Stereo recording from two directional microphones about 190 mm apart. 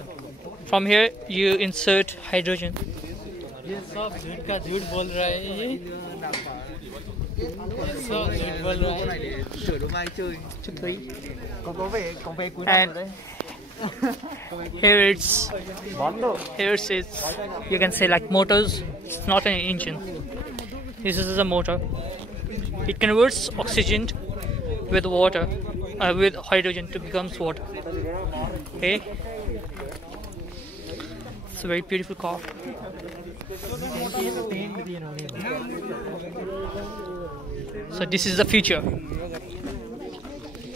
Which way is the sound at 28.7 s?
5° left (ahead or behind).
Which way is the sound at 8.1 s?
35° left (ahead or behind).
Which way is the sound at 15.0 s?
5° right (ahead or behind).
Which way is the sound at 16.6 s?
5° left (ahead or behind).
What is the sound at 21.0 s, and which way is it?
Speech, 10° right (ahead or behind).